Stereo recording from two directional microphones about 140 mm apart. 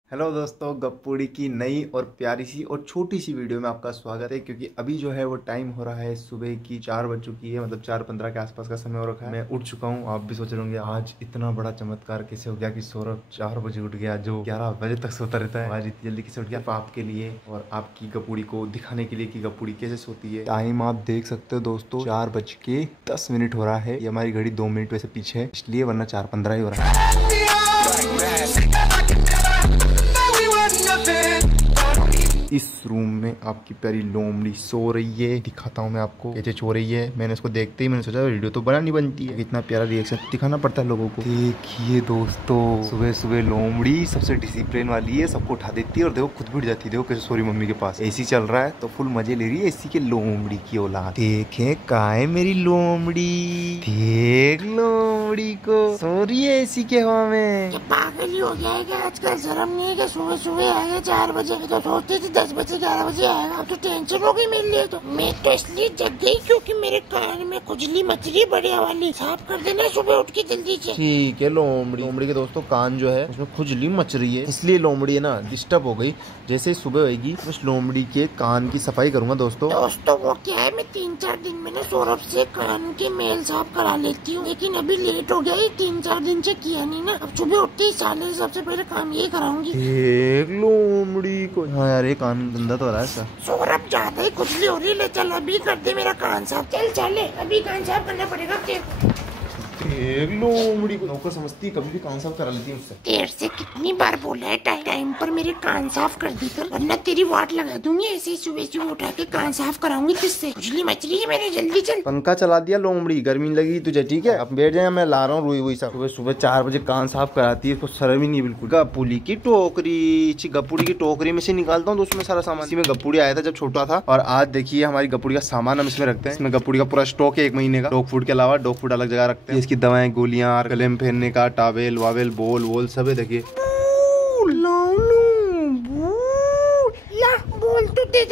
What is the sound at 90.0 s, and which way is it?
Speech, 15° right (ahead or behind).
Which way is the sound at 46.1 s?
Centre (ahead or behind).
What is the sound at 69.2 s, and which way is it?
Speech, 40° right (ahead or behind).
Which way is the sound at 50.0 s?
10° left (ahead or behind).